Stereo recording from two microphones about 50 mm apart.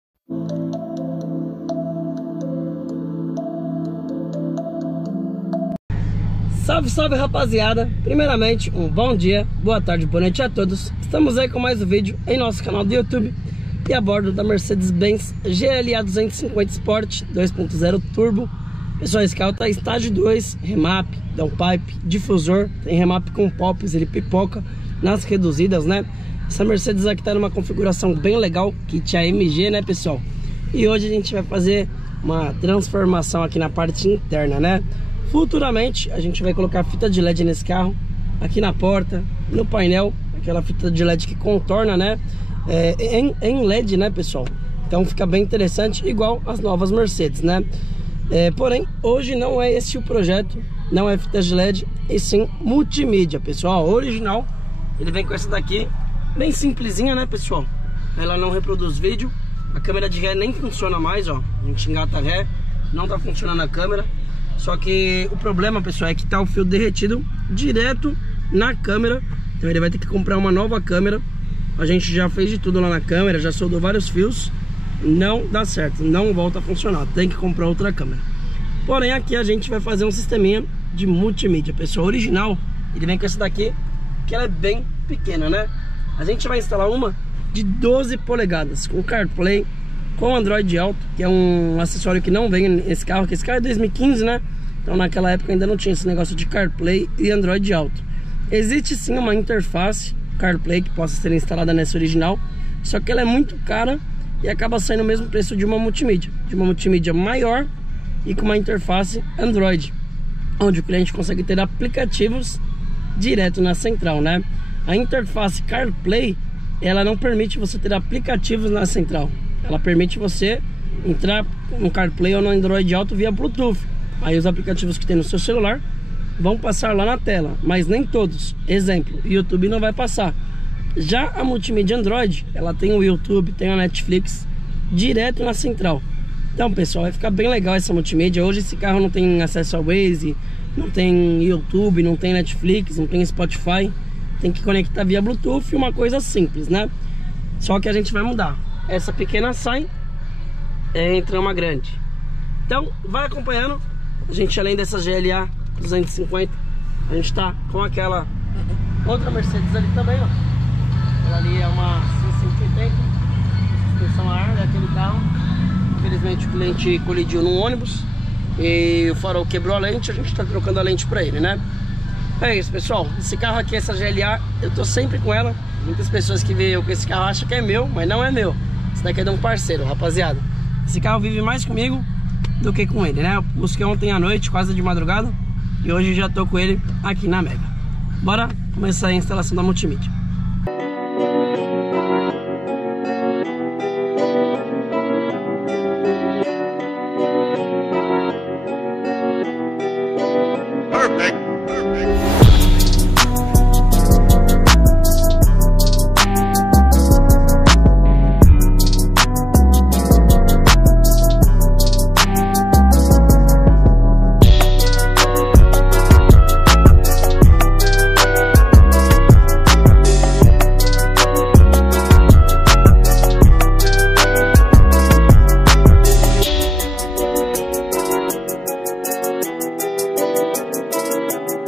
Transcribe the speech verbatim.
Salve, salve, rapaziada! Primeiramente, um bom dia, boa tarde, boa noite a todos. Estamos aí com mais um vídeo em nosso canal do YouTube e a bordo da Mercedes-Benz G L A duzentos e cinquenta Sport dois ponto zero Turbo. Pessoal, esse carro tá em estágio dois, remap, downpipe, difusor, tem remap com pops, ele pipoca nas reduzidas, né? Essa Mercedes aqui tá numa configuração bem legal, kit A M G, né, pessoal? E hoje a gente vai fazer uma transformação aqui na parte interna, né? Futuramente a gente vai colocar fita de L E D nesse carro, aqui na porta, no painel, aquela fita de L E D que contorna, né? É, em, em L E D, né, pessoal? Então fica bem interessante, igual as novas Mercedes, né? É, porém, hoje não é esse o projeto, não é fita de L E D, e sim multimídia, pessoal. O original, ele vem com essa daqui, bem simplesinha, né, pessoal? Ela não reproduz vídeo, a câmera de ré nem funciona mais, ó. A gente engata ré, não tá funcionando a câmera. Só que o problema, pessoal, é que tá o fio derretido direto na câmera. Então ele vai ter que comprar uma nova câmera. A gente já fez de tudo lá na câmera, já soldou vários fios. Não dá certo, não volta a funcionar. Tem que comprar outra câmera. Porém, aqui a gente vai fazer um sisteminha de multimídia, pessoal. Original, ele vem com essa daqui, que ela é bem pequena, né? A gente vai instalar uma de doze polegadas, com CarPlay, com Android Auto, que é um acessório que não vem nesse carro, que esse carro é dois mil e quinze, né? Então naquela época ainda não tinha esse negócio de CarPlay e Android Auto. Existe sim uma interface CarPlay que possa ser instalada nessa original, só que ela é muito cara e acaba saindo o mesmo preço de uma multimídia, de uma multimídia maior e com uma interface Android, onde o cliente consegue ter aplicativos direto na central, né? A interface CarPlay, ela não permite você ter aplicativos na central. Ela permite você entrar no CarPlay ou no Android Auto via Bluetooth. Aí os aplicativos que tem no seu celular vão passar lá na tela, mas nem todos. Exemplo, o YouTube não vai passar. Já a multimídia Android, ela tem o YouTube, tem a Netflix direto na central. Então, pessoal, vai ficar bem legal essa multimídia. Hoje esse carro não tem acesso ao Waze, não tem YouTube, não tem Netflix, não tem Spotify. Tem que conectar via Bluetooth, uma coisa simples, né? Só que a gente vai mudar. Essa pequena sai, entra uma grande. Então, vai acompanhando. A gente, além dessa G L A duzentos e cinquenta, a gente tá com aquela outra Mercedes ali também, ó. Ela ali é uma C cento e oitenta, suspensão a ar, é aquele carro. Infelizmente o cliente colidiu num ônibus e o farol quebrou a lente, a gente tá trocando a lente pra ele, né? É isso, pessoal. Esse carro aqui, essa G L A, eu tô sempre com ela. Muitas pessoas que veem eu com esse carro acham que é meu, mas não é meu. Esse daqui é de um parceiro, rapaziada. Esse carro vive mais comigo do que com ele, né? Eu busquei ontem à noite, quase de madrugada, e hoje já tô com ele aqui na Mega. Bora começar a instalação da multimídia.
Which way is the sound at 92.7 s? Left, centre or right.
Centre.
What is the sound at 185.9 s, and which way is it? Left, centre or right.
A man's voice, centre.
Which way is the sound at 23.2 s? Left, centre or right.
Right.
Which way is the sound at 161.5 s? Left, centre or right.
Centre.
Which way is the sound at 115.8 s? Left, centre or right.
Centre.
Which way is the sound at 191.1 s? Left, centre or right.
Centre.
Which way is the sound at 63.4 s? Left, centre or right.
Right.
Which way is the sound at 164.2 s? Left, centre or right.
Centre.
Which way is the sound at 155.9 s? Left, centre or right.
Right.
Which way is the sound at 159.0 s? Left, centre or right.
Right.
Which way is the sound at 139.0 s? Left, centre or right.
Centre.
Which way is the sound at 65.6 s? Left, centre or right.
Right.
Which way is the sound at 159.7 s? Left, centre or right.
Centre.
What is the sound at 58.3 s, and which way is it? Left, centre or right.
Speech, right.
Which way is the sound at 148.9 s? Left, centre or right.
Centre.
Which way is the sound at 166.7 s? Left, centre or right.
Right.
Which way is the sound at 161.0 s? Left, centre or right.
Centre.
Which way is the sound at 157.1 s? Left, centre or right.
Right.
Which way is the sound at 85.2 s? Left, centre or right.
Centre.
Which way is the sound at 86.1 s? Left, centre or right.
Centre.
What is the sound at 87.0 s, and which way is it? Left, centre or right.
Speech, right.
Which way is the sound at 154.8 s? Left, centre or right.
Right.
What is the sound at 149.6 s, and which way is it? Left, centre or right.
Speech, centre.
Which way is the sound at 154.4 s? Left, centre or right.
Right.